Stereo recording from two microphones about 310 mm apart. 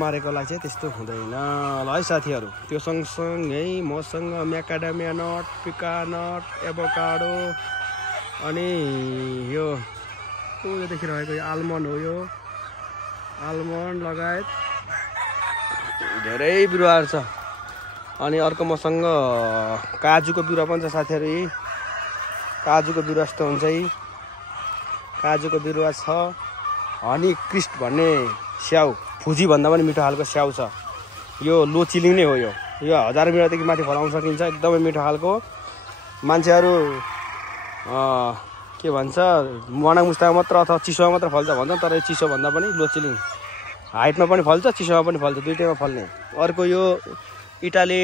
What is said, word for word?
मारेकोलाई चाहिँ त्यस्तो हुँदैन ल है साथीहरु। त्यो सँगसँगै मसँग म्याकाडेमिया नट, पिका नट, एभोकाडो अनि यो यो देखिरहेको यो आल्मन्ड हो। यो आल्मन्ड लगायत धेरै बिरुवाहरु छ। अनि अर्को मसँग काजुको बिरुवा पनि छ साथीहरु। यी काजुको बिरुवा जस्तो हुन्छ यी काजुको बिरुवा छ। हनी क्रिस्ट भन्ने स्याउ, फुजी भन्दा पनि मिठो खालको स्याउ छ। यो लोचिलिङ नै हो। यो यो हजार बिरुवादेखि माथि फलाउन सकिन्छ। एकदमै मिठो खालको। मान्छेहरु के भन्छ मनाङ मुस्तामा मात्र अथवा चिसोमा मात्र फल्छ भन्छ, तर यो चिसो भन्दा पनि लोचिलिङ हाइटमा पनि फल्छ, चिसोमा पनि फल्छ, दुईटैमा फल्ने। अर्को यो इटाली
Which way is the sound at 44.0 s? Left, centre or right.
Centre.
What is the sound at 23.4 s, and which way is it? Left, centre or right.
Speech, left.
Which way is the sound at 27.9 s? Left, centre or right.
Left.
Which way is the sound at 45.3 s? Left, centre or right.
Left.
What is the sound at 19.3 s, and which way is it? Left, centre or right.
Speech, left.